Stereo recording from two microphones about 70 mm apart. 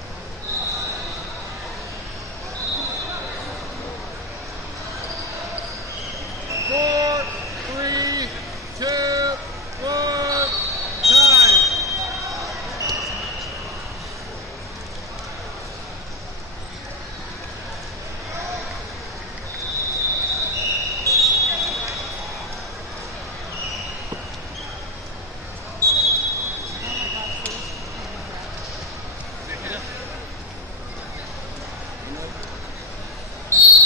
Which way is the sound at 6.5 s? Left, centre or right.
Right.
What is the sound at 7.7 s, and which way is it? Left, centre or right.
Vehicle, right.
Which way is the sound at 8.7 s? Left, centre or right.
Right.